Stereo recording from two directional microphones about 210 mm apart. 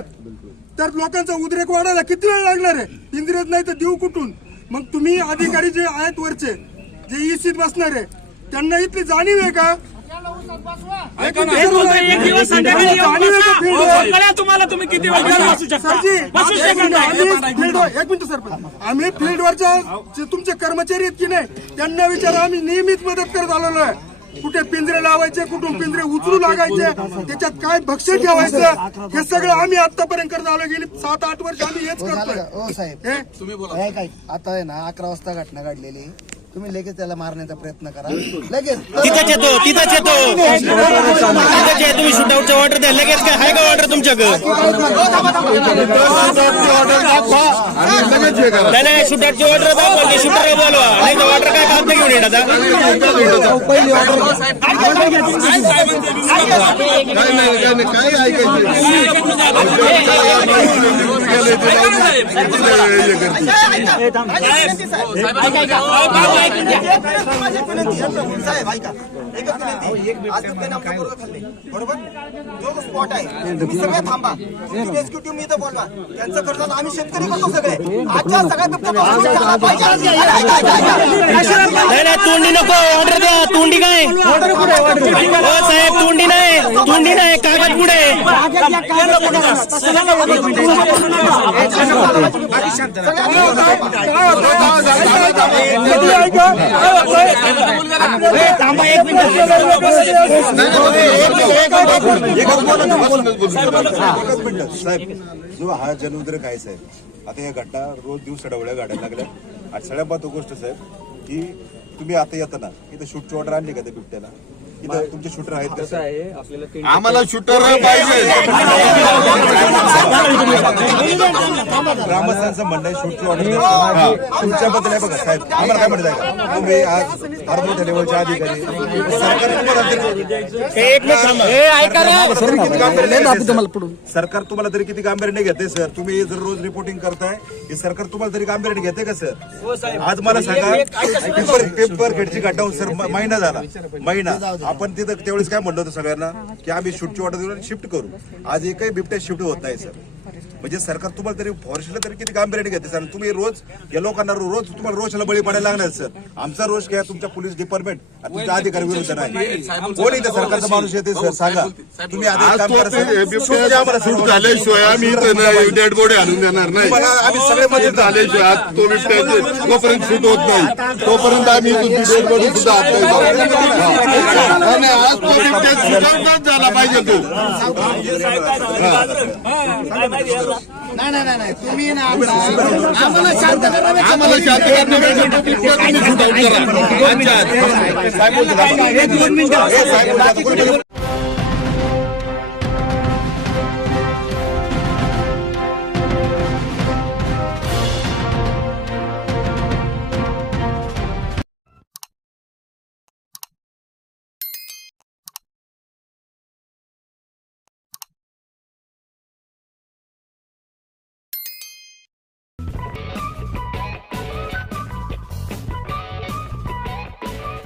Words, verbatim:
तर लोकांचा उद्रेक वाढायला किती वेळ लागणार आहे? पिंजऱ्यात नाही तर देऊ कुठून? मग तुम्ही अधिकारी जे आहेत वरचे, जे ईसीत बसणार आहे, त्यांना इथली जाणीव आहे का? तुम्हाला तुम्ही किती वेळ बसू शकता? एक मिनिट सरपंच, आम्ही फील्डवरच्या जे तुमचे कर्मचारी आहेत की नाही, त्यांना विचारा. आम्ही नियमित मदत करत आलेलो आहे. कुठे पिंजरे लावायचे, कुठून पिंजरे उचलू लागायचे, त्याच्यात काय भक्ष्य ठेवायचं, हे सगळं आम्ही आतापर्यंत करत आलो. गेली सात आठ वर्ष आम्ही हेच करतोय. साहेब तुम्ही बोला काय आता आहे ना, अकरा वाजता घटना घडलेली, तुम्ही लगेच त्याला मारण्याचा प्रयत्न करा. लगेच तिथंच येतो तिथंच येतो तुम्ही शूटआउटचा ऑर्डर द्या लगेच. काय आहे का ऑर्डर तुमच्याकडे? नाही नाही, शूटआउटची ऑर्डर दाखवा, शूटर बोलवा. नाही तर ऑर्डर काय काम घेऊन येणार आता? साहेब ऐका, एकच विनंती. आज तुम्ही आमच्या बरोबर खाल्ले बरोबर, जो स्पॉट आहे तुम्ही सगळे थांबा. रेस्क्यू टीम इथं बोलवा, त्यांचं करतात. आम्ही शेतकरी करतो सगळे. आजच्या सगळ्या तोंडी नको, ऑर्डर द्या. तोंडी काय साहेब? तोंडी नाही, तोंडी नाही, कागद पुढे. थांबा एक मिनिट. साहेब जो हा जनउद्रेक आहे साहेब, आता या घटना रोज दिवस डवळ्या गाड्या लागल्या. आणि सगळ्यात महत्व गोष्ट साहेब की तुम्ही आता येताना इथं शूटची ऑर्डर आणली का त्या बिबट्याला? इथं तुमचे शूटर आहेत कसं आहे? आपल्याला आम्हाला शूटर पाहिजे. ग्रामस्थांचं म्हणणं आहे शूटची ऑर्डर तुमच्याबद्दल आहे. बघा साहेब, आम्हाला काय म्हणत आहे, तुम्ही आज फार मोठ्या लेवलचे अधिकारी सरकार तुम्हाला तरी किती गांभीर्याने घेते सर? तुम्ही जर रोज रिपोर्टिंग करताय, हे सरकार तुम्हाला तरी गांभीर्याने घेते का सर? आज मला सांगा, पेपर पेपर खेडची घटना सर महिना झाला, महिना आपण तिथं त्यावेळेस काय म्हणलं होतं सगळ्यांना की आम्ही शूटची ऑर्डर देऊन शिफ्ट करू. आज एकही बिबट्या शिफ्ट होत नाही सर. म्हणजे सरकार तुम्हाला तरी फॉरेस्टला तरी किती गांभीर्याने घेते सर? तुम्ही रोज या लोकांना रोज तुम्हाला रोजला बळी पडायला लागणार सर. आमचा रोज घ्या तुमच्या पोलीस डिपार्टमेंट तुमच्या अधिकारी विरुद्ध नाही. कोणी त्या सरकारचा माणूस येते सर? सांगा तुम्ही आधी काम करा. सूट झाल्याशिवाय आम्ही डेड बॉडी आणून देणार नाही. आम्ही सगळे मध्ये झाल्याशिवाय तो बिबट्याचे तोपर्यंत शूट होत नाही, तोपर्यंत आम्ही तुमची डेड बॉडी सुद्धा हात नाही. आज तो बिबट्या सुधारणाच झाला पाहिजे. तो नाही नाही नाही, तुम्ही ना आम्हाला शांत आम्हाला शांत करण्यासाठी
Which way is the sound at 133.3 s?
Centre (ahead or behind).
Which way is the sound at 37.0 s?
20° right (ahead or behind).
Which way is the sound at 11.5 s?
35° right (ahead or behind).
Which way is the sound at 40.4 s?
25° right (ahead or behind).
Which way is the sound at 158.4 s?
15° right (ahead or behind).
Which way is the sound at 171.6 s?
25° right (ahead or behind).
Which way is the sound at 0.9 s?
15° right (ahead or behind).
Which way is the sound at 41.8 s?
40° left (ahead or behind).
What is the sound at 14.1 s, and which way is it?
A man's voice, 35° right (ahead or behind).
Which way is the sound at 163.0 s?
65° right (ahead or behind).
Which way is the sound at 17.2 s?
15° right (ahead or behind).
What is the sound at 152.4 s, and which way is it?
A man's voice, 5° right (ahead or behind).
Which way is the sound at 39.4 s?
40° left (ahead or behind).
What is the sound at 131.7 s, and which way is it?
Speech, 25° right (ahead or behind).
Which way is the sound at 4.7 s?
15° right (ahead or behind).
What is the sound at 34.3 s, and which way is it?
Speech, 20° right (ahead or behind).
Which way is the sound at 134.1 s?
10° right (ahead or behind).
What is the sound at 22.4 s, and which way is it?
Speech, 10° right (ahead or behind).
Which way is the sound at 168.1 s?
55° right (ahead or behind).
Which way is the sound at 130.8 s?
50° left (ahead or behind).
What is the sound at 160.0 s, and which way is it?
A man's voice, 15° right (ahead or behind).